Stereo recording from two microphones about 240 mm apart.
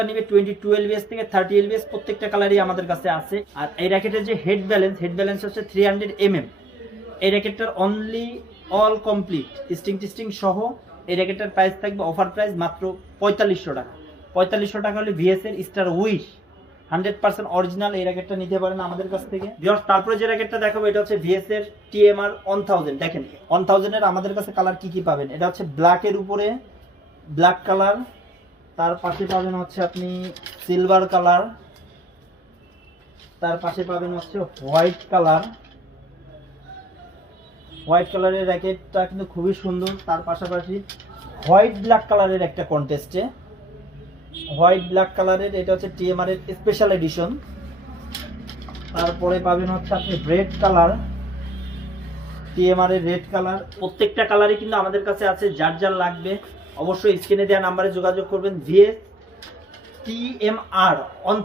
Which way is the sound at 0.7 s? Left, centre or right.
Centre.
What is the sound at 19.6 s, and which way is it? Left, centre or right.
A man's voice, centre.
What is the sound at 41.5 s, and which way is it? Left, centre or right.
Speech, centre.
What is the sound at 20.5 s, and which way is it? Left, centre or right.
Speech, centre.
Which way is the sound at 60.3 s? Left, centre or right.
Centre.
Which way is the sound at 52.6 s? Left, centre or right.
Centre.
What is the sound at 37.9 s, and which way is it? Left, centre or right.
Speech, centre.